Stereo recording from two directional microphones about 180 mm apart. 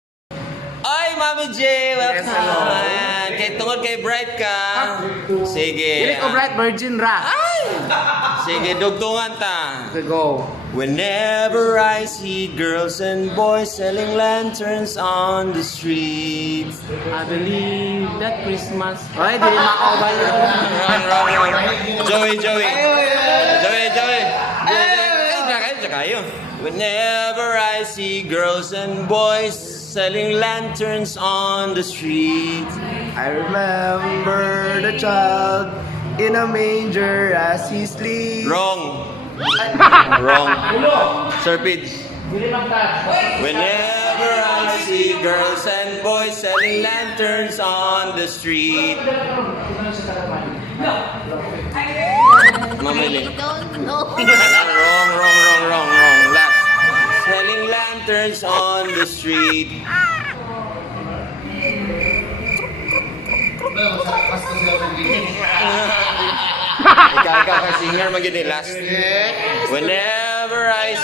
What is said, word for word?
Ay, Mami J, welcome. Yes, kay tungkol kay Bright ka. Sige. Dili ko Bright, virgin ra. Ay! Sige, dugtungan ta. Okay, go. Whenever I see girls and boys selling lanterns on the streets, I believe that Christmas. Ay, dili makaw ba yun? Run, run, run. Joey, Joey. Joey, Joey. Whenever I see girls and boys selling lanterns on the street, I remember the child in a manger as he sleeps. Wrong. Wrong. Serpage. Whenever I see girls and boys selling lanterns on the street. Mamili. I don't know. Wrong, wrong, wrong, wrong, wrong. Last. Selling lanterns on the street. Ikaw, ikaw, singer, magiging last. Whenever I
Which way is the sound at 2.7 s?
5° left (ahead or behind).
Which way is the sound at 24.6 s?
60° right (ahead or behind).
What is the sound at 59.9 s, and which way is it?
Crow, 5° left (ahead or behind).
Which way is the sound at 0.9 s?
5° left (ahead or behind).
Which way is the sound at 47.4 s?
15° left (ahead or behind).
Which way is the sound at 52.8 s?
20° left (ahead or behind).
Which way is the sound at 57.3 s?
15° left (ahead or behind).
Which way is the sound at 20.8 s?
5° left (ahead or behind).